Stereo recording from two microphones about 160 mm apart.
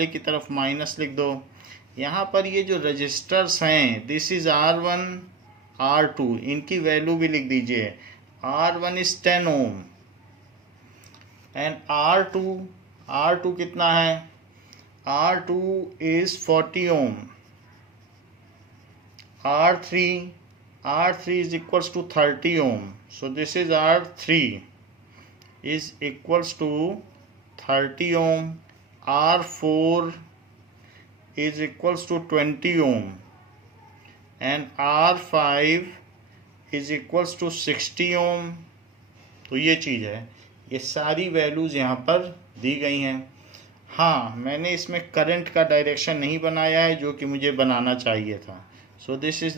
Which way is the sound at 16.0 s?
70° right (ahead or behind).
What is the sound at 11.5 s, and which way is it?
Speech, 55° right (ahead or behind).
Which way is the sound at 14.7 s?
65° right (ahead or behind).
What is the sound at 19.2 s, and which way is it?
Speech, 65° right (ahead or behind).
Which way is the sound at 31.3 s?
65° right (ahead or behind).